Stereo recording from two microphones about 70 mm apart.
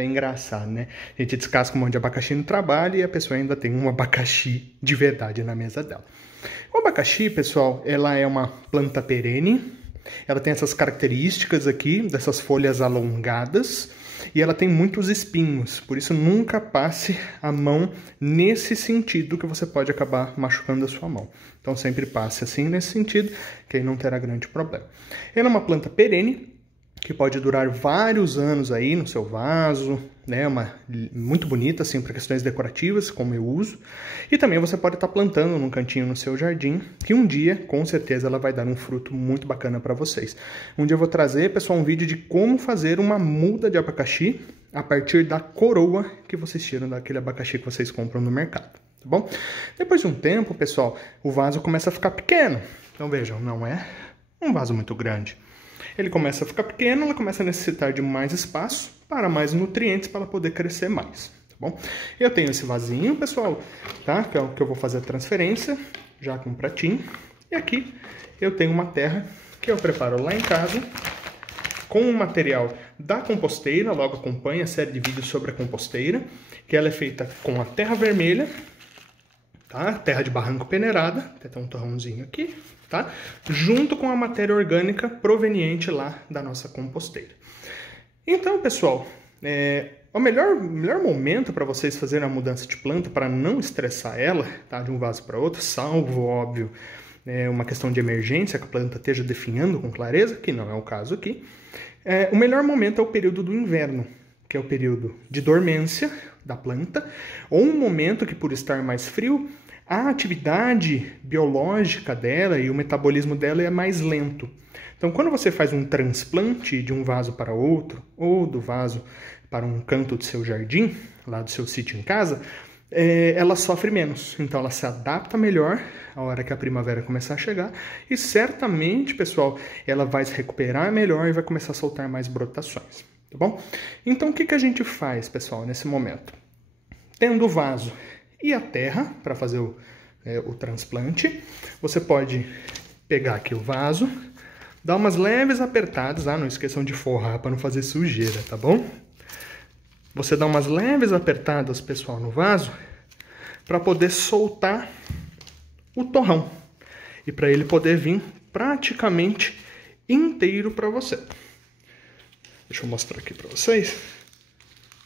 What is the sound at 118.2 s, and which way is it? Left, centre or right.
Speech, right.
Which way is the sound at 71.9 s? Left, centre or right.
Right.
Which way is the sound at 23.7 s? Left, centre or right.
Right.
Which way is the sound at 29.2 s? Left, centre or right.
Right.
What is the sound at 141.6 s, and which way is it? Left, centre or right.
A man's voice, right.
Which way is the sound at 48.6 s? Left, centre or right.
Right.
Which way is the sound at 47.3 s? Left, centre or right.
Right.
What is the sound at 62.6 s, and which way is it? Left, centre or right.
Speech, right.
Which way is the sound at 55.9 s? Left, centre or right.
Right.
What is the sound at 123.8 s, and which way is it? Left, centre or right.
Speech, right.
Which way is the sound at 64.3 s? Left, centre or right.
Right.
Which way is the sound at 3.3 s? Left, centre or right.
Right.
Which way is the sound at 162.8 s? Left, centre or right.
Left.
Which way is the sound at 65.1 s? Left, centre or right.
Right.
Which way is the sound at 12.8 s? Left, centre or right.
Right.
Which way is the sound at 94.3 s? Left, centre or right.
Right.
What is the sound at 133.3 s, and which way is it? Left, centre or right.
Speech, right.